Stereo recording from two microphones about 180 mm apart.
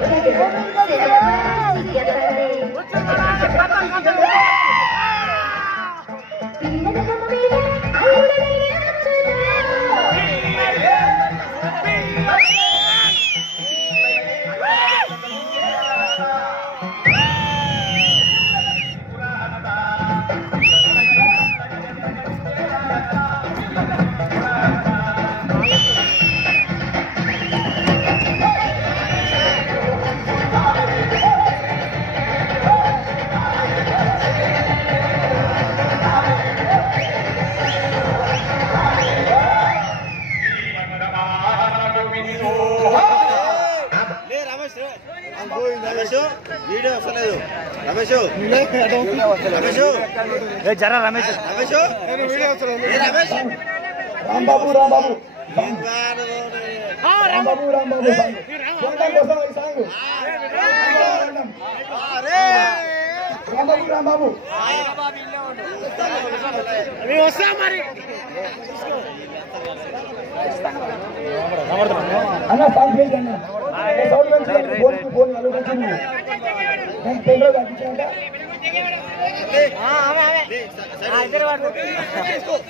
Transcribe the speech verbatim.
जरा रमेश रमेश राम बाबू राम बाबू राम बाबू राम बाबू राम बाबू राम बाबू अभी वैसा हमारी अन्ना साथ भेज देना बोल बोल वालों को चाहिए मैं पेंडर बाकी चाहता हाँ हाँ हाँ इधर बात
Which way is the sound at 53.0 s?
60° right (ahead or behind).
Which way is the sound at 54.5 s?
45° right (ahead or behind).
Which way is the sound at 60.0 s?
55° right (ahead or behind).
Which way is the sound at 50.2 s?
10° right (ahead or behind).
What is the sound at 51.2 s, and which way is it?
Speech, 55° right (ahead or behind).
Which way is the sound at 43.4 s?
25° right (ahead or behind).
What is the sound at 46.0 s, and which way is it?
Speech, 50° right (ahead or behind).